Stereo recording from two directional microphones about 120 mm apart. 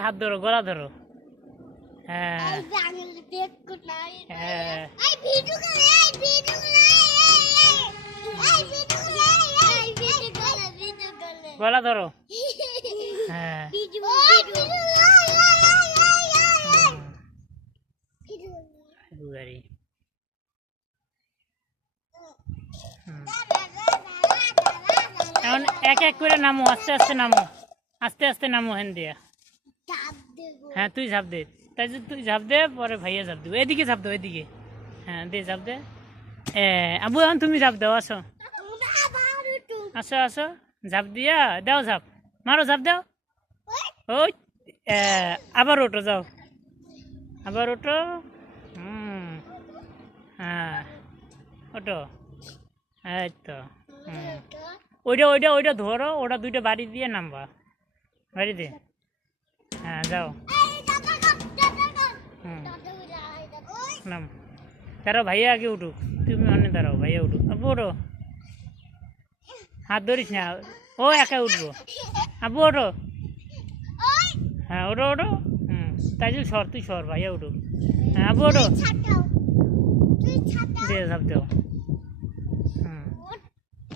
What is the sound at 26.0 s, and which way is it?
Speech, 10° right (ahead or behind).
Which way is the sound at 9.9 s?
40° left (ahead or behind).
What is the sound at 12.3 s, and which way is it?
Baby laughter, 45° left (ahead or behind).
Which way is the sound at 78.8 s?
40° left (ahead or behind).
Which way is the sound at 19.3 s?
Centre (ahead or behind).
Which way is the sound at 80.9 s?
15° left (ahead or behind).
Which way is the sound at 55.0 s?
5° left (ahead or behind).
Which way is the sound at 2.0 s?
5° right (ahead or behind).